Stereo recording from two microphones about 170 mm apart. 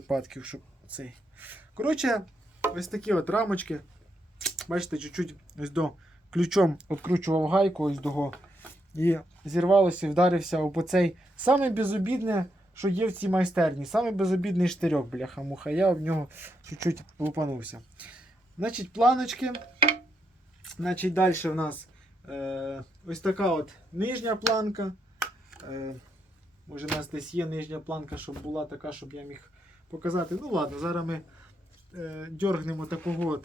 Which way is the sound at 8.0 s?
10° left (ahead or behind).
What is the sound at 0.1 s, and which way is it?
Speech, centre (ahead or behind).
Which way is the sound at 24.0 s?
15° right (ahead or behind).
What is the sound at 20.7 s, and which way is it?
Speech, centre (ahead or behind).